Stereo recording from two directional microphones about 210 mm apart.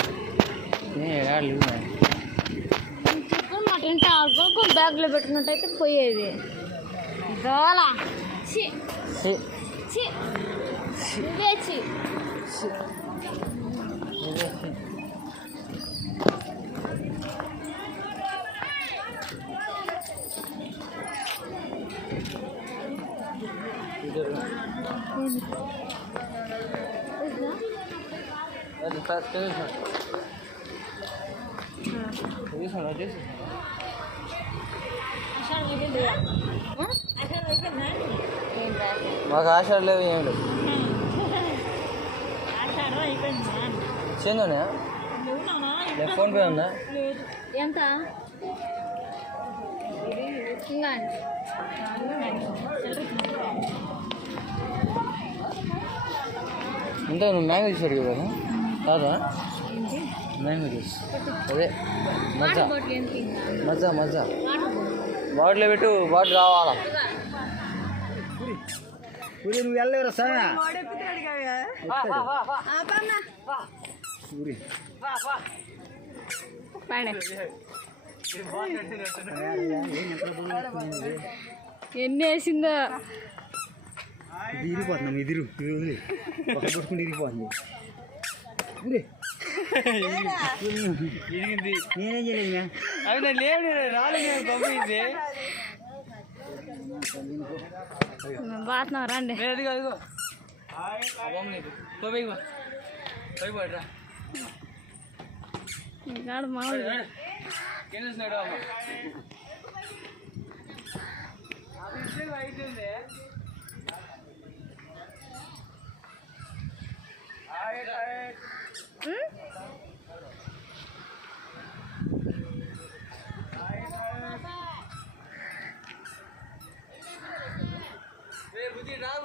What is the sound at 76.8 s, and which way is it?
Speech, 15° right (ahead or behind).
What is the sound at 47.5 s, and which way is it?
A woman's voice, 35° left (ahead or behind).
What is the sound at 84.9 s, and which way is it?
Speech, 55° right (ahead or behind).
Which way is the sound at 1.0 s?
30° right (ahead or behind).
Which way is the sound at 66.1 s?
25° right (ahead or behind).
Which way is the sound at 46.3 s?
35° right (ahead or behind).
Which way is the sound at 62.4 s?
55° right (ahead or behind).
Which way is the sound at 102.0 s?
50° right (ahead or behind).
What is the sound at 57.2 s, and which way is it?
Speech, 20° right (ahead or behind).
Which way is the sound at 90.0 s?
5° right (ahead or behind).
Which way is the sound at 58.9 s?
40° right (ahead or behind).